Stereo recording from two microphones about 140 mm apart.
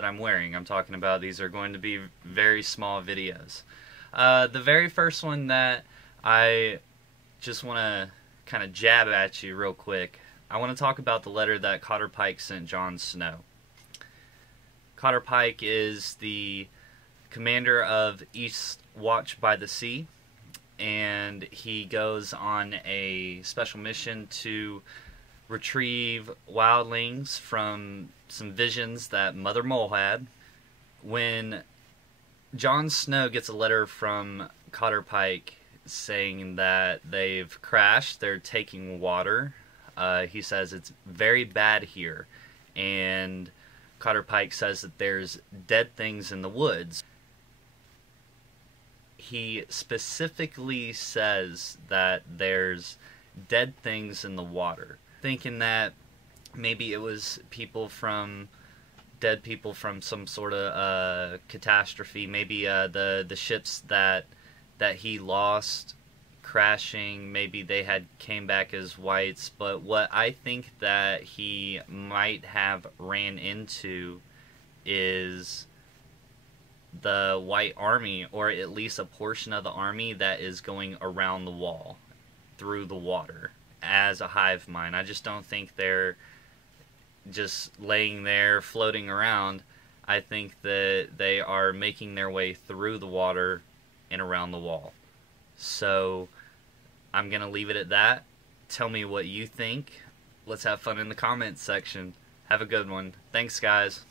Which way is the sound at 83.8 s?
10° right (ahead or behind).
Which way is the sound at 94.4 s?
10° right (ahead or behind).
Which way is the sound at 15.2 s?
10° right (ahead or behind).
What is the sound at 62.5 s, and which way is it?
Speech, 5° right (ahead or behind).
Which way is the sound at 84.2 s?
10° right (ahead or behind).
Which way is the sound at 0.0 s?
5° right (ahead or behind).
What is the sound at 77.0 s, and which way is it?
Speech, 10° right (ahead or behind).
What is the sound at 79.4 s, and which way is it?
Speech, 10° right (ahead or behind).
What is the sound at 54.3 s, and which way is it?
Speech, 10° right (ahead or behind).